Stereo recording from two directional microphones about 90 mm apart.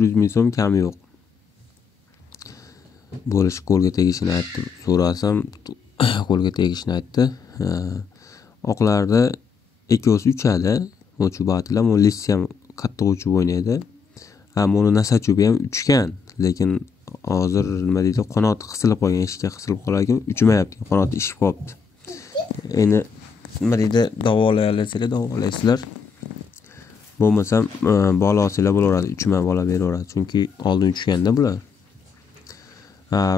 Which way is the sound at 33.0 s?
45° left (ahead or behind).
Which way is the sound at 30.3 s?
50° left (ahead or behind).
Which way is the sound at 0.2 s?
30° left (ahead or behind).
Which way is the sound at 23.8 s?
55° left (ahead or behind).